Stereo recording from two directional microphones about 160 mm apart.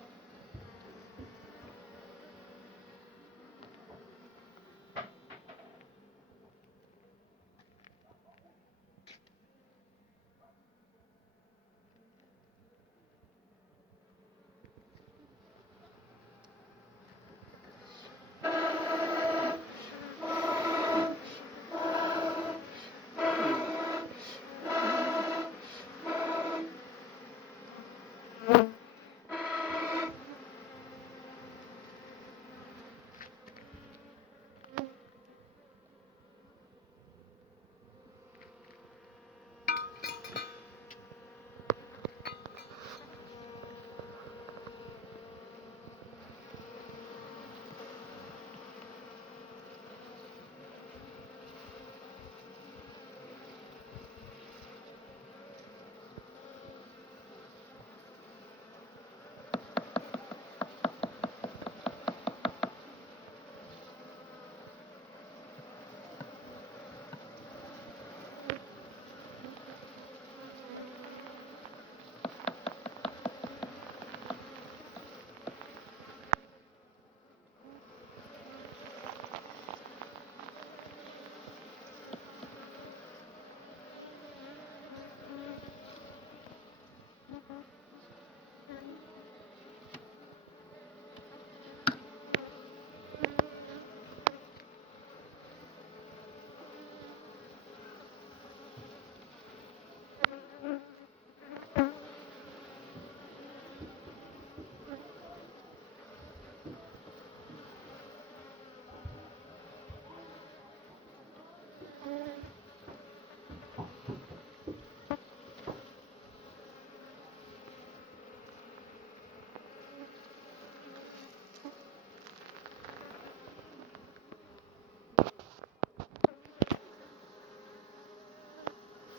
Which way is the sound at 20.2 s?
15° right (ahead or behind).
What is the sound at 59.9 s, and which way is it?
Insect, 35° left (ahead or behind).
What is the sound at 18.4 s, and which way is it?
Train, 15° right (ahead or behind).